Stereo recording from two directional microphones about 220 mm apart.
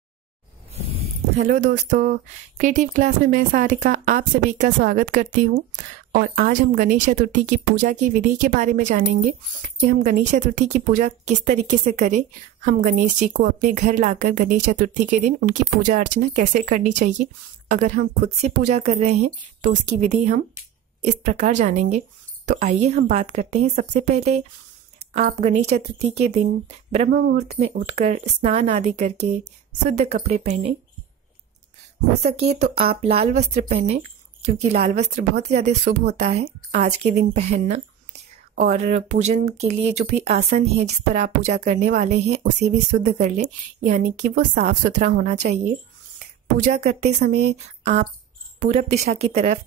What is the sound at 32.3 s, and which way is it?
Speech, 30° right (ahead or behind).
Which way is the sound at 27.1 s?
50° right (ahead or behind).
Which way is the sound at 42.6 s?
35° right (ahead or behind).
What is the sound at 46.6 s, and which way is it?
Speech, 35° right (ahead or behind).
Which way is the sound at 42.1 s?
50° right (ahead or behind).